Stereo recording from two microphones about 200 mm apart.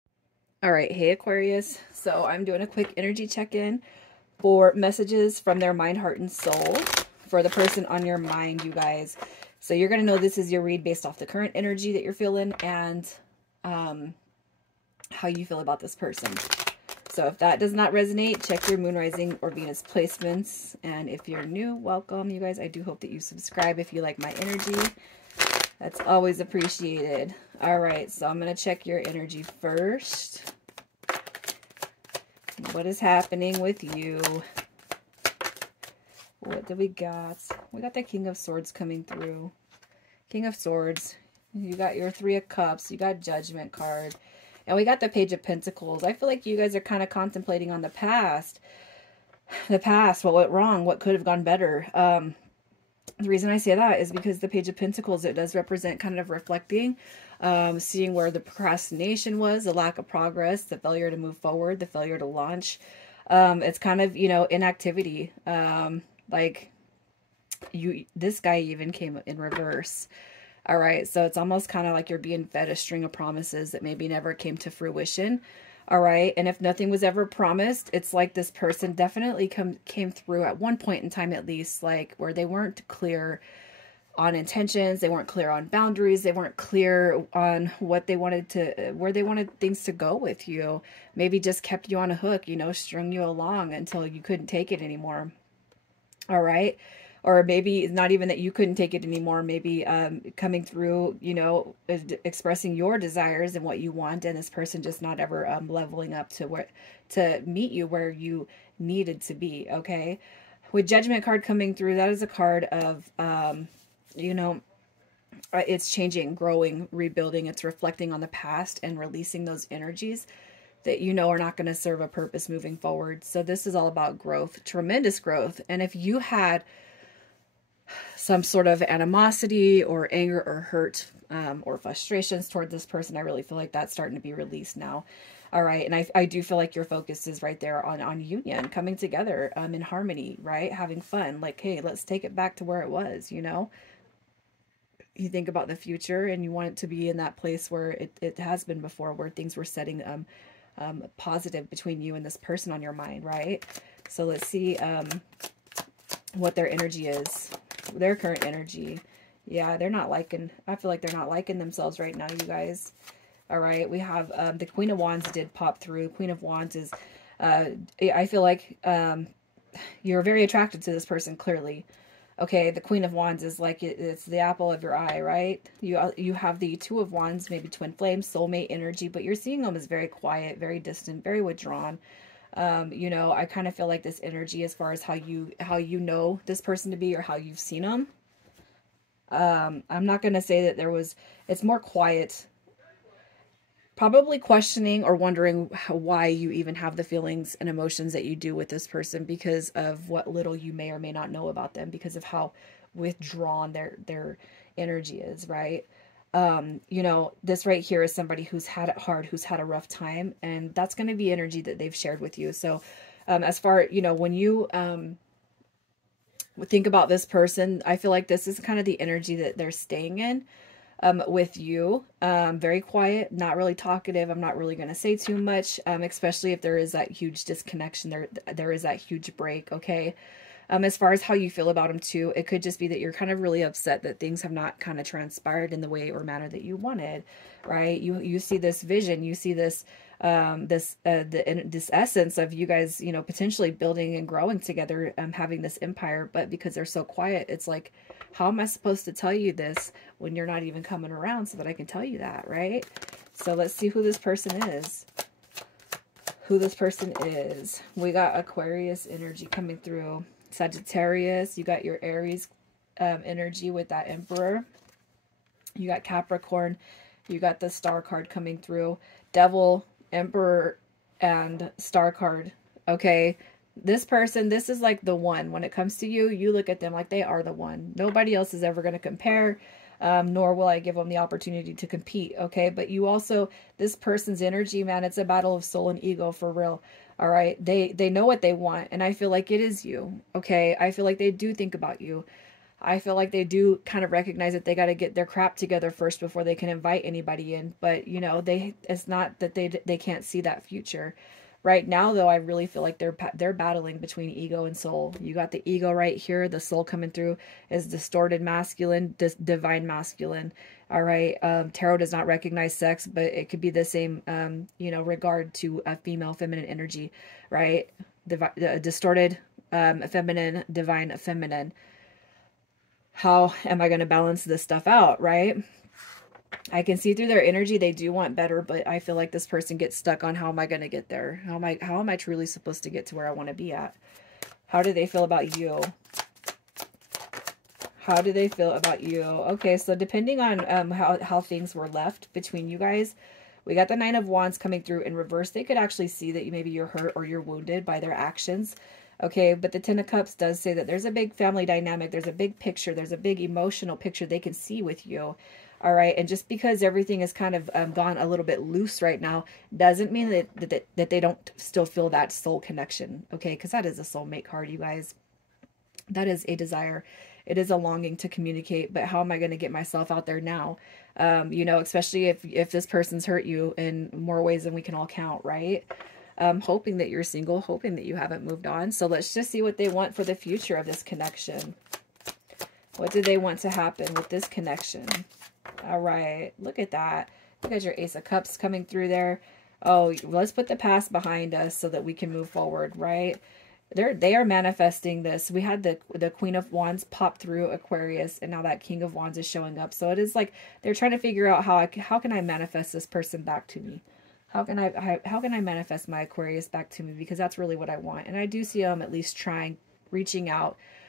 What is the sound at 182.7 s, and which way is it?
Speech, 45° left (ahead or behind).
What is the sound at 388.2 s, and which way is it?
Speech, 45° left (ahead or behind).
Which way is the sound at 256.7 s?
50° left (ahead or behind).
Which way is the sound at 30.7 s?
5° left (ahead or behind).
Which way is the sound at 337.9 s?
50° left (ahead or behind).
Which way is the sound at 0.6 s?
50° left (ahead or behind).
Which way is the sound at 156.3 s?
45° left (ahead or behind).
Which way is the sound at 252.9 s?
15° left (ahead or behind).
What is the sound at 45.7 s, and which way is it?
Speech, 50° left (ahead or behind).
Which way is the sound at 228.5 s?
50° left (ahead or behind).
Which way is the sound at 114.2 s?
50° left (ahead or behind).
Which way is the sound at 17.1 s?
50° left (ahead or behind).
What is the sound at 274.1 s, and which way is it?
Speech, 50° left (ahead or behind).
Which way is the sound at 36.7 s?
50° left (ahead or behind).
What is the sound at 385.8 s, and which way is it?
Speech, 50° left (ahead or behind).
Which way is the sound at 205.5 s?
45° left (ahead or behind).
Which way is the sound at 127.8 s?
45° left (ahead or behind).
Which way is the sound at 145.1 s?
50° left (ahead or behind).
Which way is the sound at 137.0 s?
45° left (ahead or behind).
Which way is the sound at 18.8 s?
50° left (ahead or behind).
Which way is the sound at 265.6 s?
50° left (ahead or behind).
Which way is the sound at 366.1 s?
45° left (ahead or behind).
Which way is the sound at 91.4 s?
50° left (ahead or behind).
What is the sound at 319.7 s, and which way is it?
Speech, 50° left (ahead or behind).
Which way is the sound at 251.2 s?
50° left (ahead or behind).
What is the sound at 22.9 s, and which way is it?
Speech, 50° left (ahead or behind).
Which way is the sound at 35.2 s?
15° left (ahead or behind).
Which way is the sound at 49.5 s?
45° left (ahead or behind).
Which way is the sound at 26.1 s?
50° left (ahead or behind).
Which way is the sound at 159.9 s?
50° left (ahead or behind).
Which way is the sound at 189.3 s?
50° left (ahead or behind).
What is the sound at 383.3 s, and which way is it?
Speech, 50° left (ahead or behind).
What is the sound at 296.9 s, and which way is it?
Speech, 50° left (ahead or behind).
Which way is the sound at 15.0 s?
45° left (ahead or behind).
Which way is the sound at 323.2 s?
50° left (ahead or behind).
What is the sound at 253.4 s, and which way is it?
Speech, 50° left (ahead or behind).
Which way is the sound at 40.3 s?
50° left (ahead or behind).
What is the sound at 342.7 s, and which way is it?
Speech, 45° left (ahead or behind).